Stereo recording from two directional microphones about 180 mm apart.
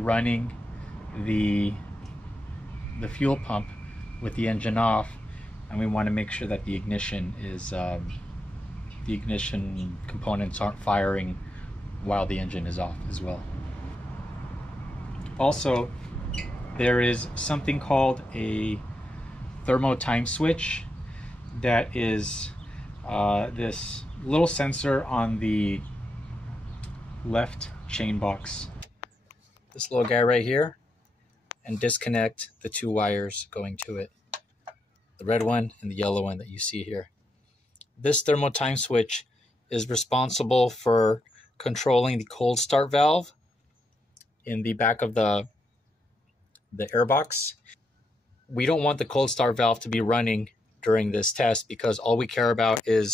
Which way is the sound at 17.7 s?
5° left (ahead or behind).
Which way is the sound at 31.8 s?
5° left (ahead or behind).